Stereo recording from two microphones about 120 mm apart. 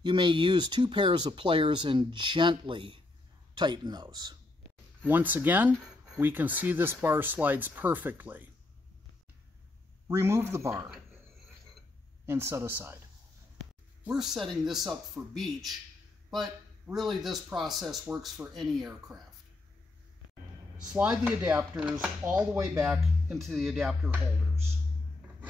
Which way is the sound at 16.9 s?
Centre (ahead or behind).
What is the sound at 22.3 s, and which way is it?
Speech, 30° right (ahead or behind).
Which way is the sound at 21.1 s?
10° right (ahead or behind).